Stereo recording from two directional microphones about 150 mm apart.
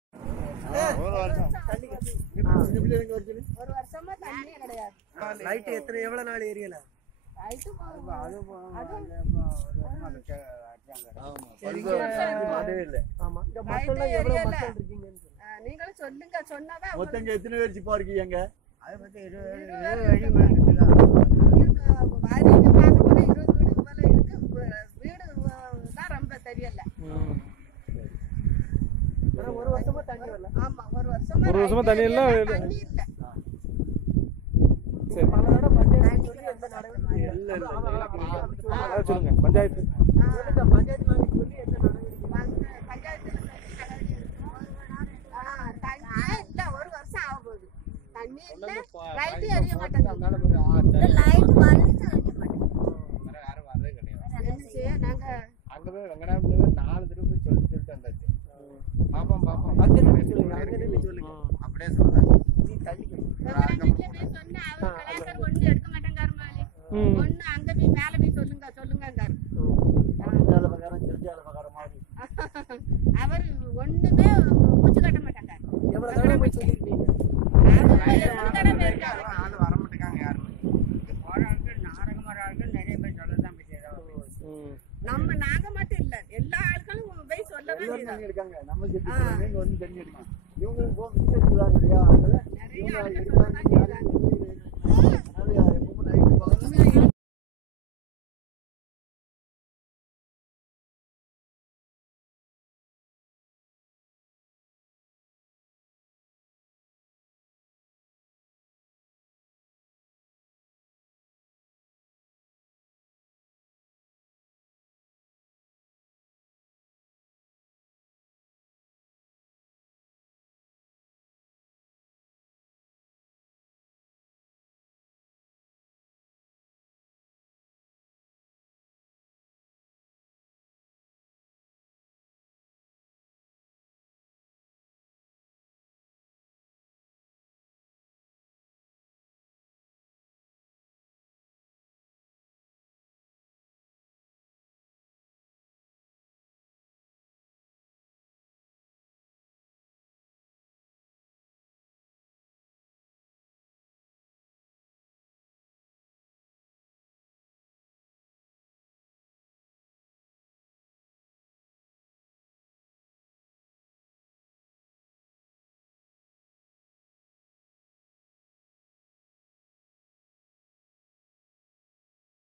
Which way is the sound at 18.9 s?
10° right (ahead or behind).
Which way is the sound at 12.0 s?
5° right (ahead or behind).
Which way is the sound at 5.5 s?
15° right (ahead or behind).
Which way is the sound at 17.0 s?
40° right (ahead or behind).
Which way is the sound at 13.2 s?
5° right (ahead or behind).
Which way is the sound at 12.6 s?
25° right (ahead or behind).